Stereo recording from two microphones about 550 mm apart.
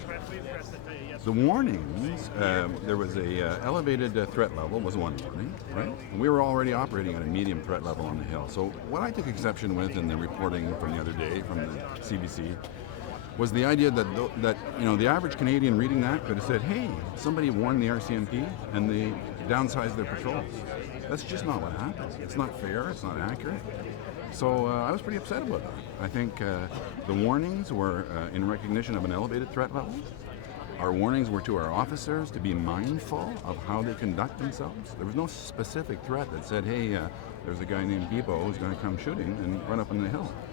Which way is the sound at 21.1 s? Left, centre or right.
Left.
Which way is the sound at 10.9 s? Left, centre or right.
Left.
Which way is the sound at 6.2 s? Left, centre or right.
Left.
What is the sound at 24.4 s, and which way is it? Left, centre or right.
Speech, left.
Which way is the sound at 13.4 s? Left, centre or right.
Left.